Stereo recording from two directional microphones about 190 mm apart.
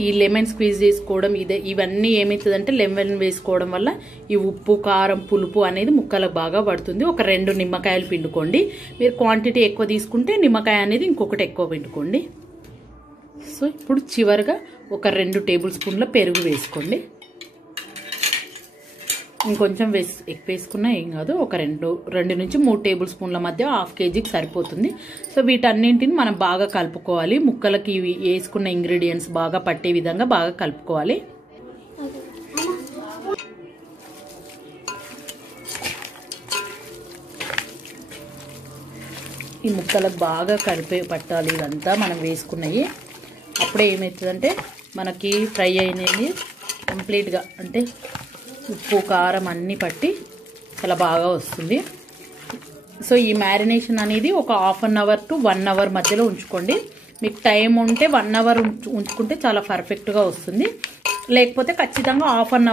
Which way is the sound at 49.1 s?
10° right (ahead or behind).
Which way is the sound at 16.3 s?
35° right (ahead or behind).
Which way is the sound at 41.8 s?
15° right (ahead or behind).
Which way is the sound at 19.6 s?
10° right (ahead or behind).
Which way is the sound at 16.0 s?
10° right (ahead or behind).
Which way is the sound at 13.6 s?
Centre (ahead or behind).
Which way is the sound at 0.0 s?
Centre (ahead or behind).